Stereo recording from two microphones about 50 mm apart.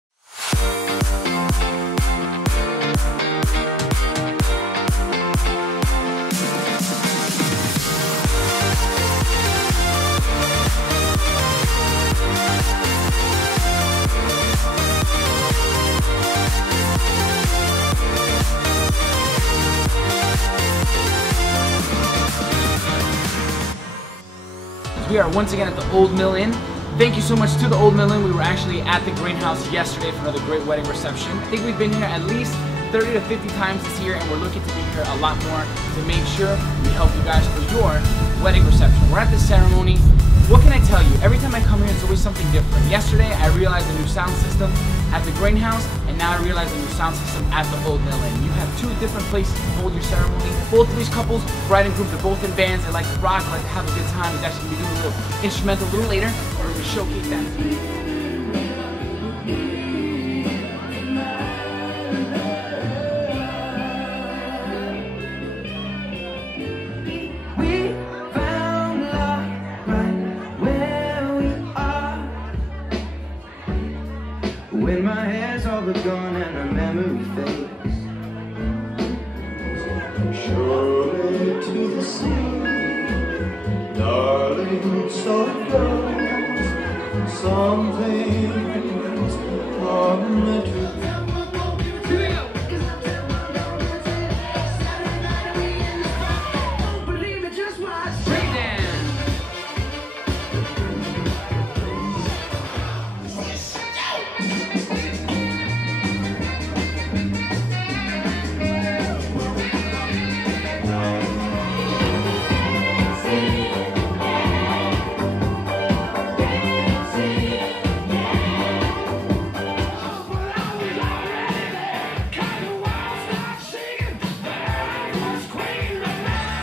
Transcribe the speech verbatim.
We are once again at the Old Mill Inn. Thank you so much to the Old Mill Inn. We were actually at the greenhouse yesterday for another great wedding reception. I think we've been here at least thirty to fifty times this year, and we're looking to be here a lot more to make sure we help you guys for your wedding reception. We're at the ceremony. What can I tell you? Every time I come here, it's always something different. Yesterday, I realized a new sound system at the greenhouse, and now I realize a new sound system at the Old Mill Inn. You have two different places to hold your ceremony. Both of these couples, bride and groom, they're both in bands. They like to rock, they like to have a good time. He's actually going to be doing a little instrumental a little later, and we're going to showcase that. When my hair's all but gone and our memory fades, surely to the sea, darling, so it goes. Some things are meant to be.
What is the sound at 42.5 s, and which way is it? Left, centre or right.
Speech, centre.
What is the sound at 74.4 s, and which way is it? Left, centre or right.
Music, centre.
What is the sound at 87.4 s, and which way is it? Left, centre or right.
Music, centre.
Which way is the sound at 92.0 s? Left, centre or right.
Left.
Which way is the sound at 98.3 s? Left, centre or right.
Centre.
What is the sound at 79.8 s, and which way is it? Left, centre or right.
Music, left.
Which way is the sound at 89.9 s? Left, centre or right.
Centre.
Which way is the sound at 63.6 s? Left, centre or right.
Left.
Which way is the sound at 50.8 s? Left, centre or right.
Centre.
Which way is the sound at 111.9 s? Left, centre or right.
Left.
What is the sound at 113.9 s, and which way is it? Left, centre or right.
Music, left.